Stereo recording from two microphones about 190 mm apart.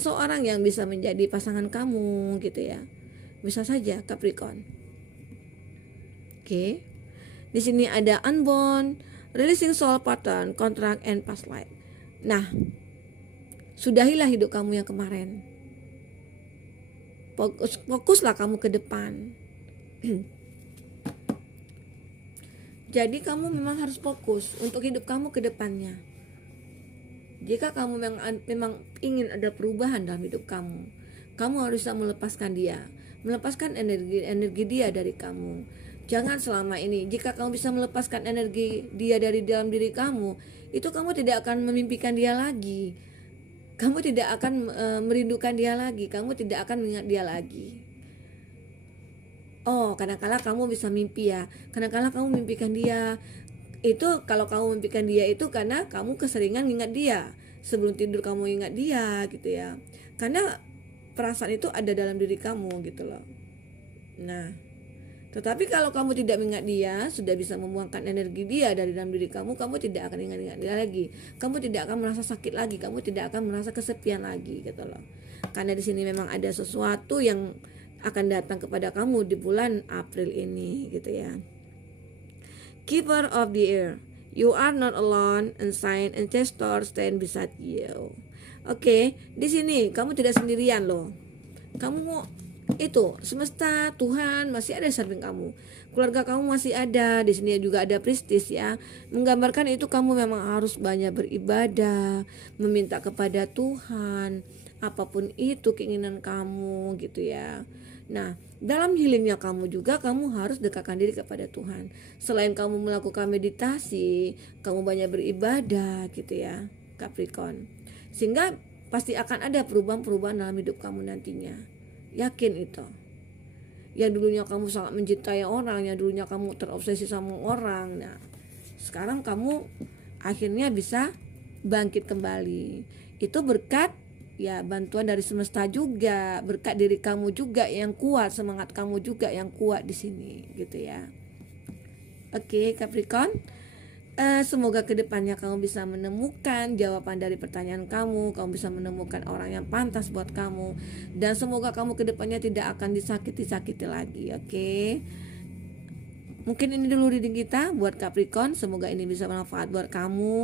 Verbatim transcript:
seorang yang bisa menjadi pasangan kamu gitu ya. Bisa saja Capricorn. Oke. Di sini ada unbound, releasing soul pattern, contract and past life. Nah, sudahilah hidup kamu yang kemarin. Fokus, fokuslah kamu ke depan. Jadi kamu memang harus fokus untuk hidup kamu ke depannya. Jika kamu memang, memang ingin ada perubahan dalam hidup kamu, kamu harus bisa melepaskan dia, melepaskan energi energi dia dari kamu. Jangan selama ini, jika kamu bisa melepaskan energi dia dari dalam diri kamu, itu kamu tidak akan memimpikan dia lagi. Kamu tidak akan e, merindukan dia lagi, kamu tidak akan mengingat dia lagi. Oh, kadang-kala kamu bisa mimpi ya, kadang-kala kamu mimpikan dia. Itu kalau kamu mimpikan dia itu karena kamu keseringan ingat dia. Sebelum tidur kamu ingat dia gitu ya. Karena perasaan itu ada dalam diri kamu gitu loh. Nah, tetapi kalau kamu tidak mengingat dia, sudah bisa membuangkan energi dia dari dalam diri kamu, kamu tidak akan ingat-ingat dia lagi. Kamu tidak akan merasa sakit lagi, kamu tidak akan merasa kesepian lagi gitu loh. Karena di sini memang ada sesuatu yang akan datang kepada kamu di bulan April ini gitu ya. Keeper of the air, you are not alone, and sign and gesture stand beside you. Oke, okay, di sini kamu tidak sendirian loh. Kamu itu semesta, Tuhan masih ada di samping kamu. Keluarga kamu masih ada. Di sini juga ada Priestess ya. Menggambarkan itu kamu memang harus banyak beribadah, meminta kepada Tuhan, apapun itu keinginan kamu gitu ya. Nah, dalam healingnya kamu juga kamu harus dekatkan diri kepada Tuhan. Selain kamu melakukan meditasi, kamu banyak beribadah gitu ya, Capricorn. Sehingga pasti akan ada perubahan-perubahan dalam hidup kamu nantinya. Yakin itu. Yang dulunya kamu sangat mencintai orang, yang dulunya kamu terobsesi sama orang. Nah, sekarang kamu akhirnya bisa bangkit kembali. Itu berkat ya bantuan dari semesta juga, berkat diri kamu juga yang kuat, semangat kamu juga yang kuat di sini gitu ya. Oke, Capricorn, uh, semoga kedepannya kamu bisa menemukan jawaban dari pertanyaan kamu, kamu bisa menemukan orang yang pantas buat kamu, dan semoga kamu kedepannya tidak akan disakiti-sakiti lagi. Oke, mungkin ini dulu reading kita buat Capricorn. Semoga ini bisa bermanfaat buat kamu.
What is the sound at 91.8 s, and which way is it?
A woman's voice, 55° right (ahead or behind).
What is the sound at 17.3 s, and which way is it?
A woman's voice, 45° right (ahead or behind).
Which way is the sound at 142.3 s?
55° right (ahead or behind).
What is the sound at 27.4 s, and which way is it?
A woman's voice, 45° right (ahead or behind).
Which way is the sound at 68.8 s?
50° right (ahead or behind).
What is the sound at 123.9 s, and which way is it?
Speech, 50° right (ahead or behind).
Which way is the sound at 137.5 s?
55° right (ahead or behind).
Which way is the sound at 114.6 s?
50° right (ahead or behind).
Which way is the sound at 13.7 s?
50° right (ahead or behind).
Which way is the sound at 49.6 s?
45° right (ahead or behind).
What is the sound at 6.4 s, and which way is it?
A woman's voice, 50° right (ahead or behind).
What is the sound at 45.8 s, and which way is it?
A woman's voice, 50° right (ahead or behind).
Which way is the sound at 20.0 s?
35° right (ahead or behind).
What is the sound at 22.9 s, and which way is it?
A woman's voice, 55° right (ahead or behind).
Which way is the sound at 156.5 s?
55° right (ahead or behind).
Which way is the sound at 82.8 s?
60° right (ahead or behind).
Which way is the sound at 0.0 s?
50° right (ahead or behind).